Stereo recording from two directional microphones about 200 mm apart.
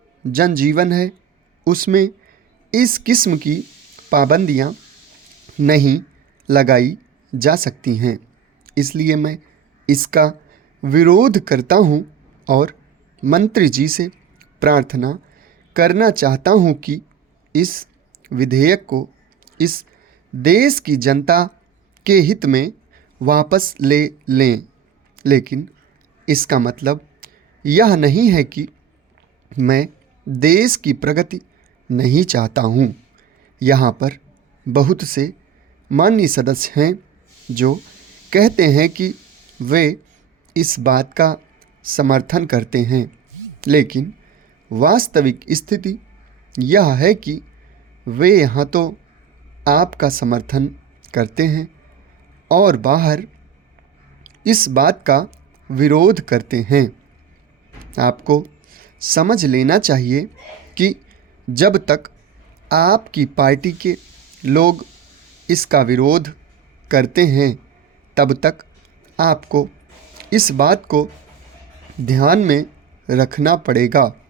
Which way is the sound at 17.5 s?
45° right (ahead or behind).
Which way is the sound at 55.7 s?
45° right (ahead or behind).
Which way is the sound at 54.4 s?
45° right (ahead or behind).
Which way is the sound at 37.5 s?
45° right (ahead or behind).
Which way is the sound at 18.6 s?
45° right (ahead or behind).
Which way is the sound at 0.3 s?
45° right (ahead or behind).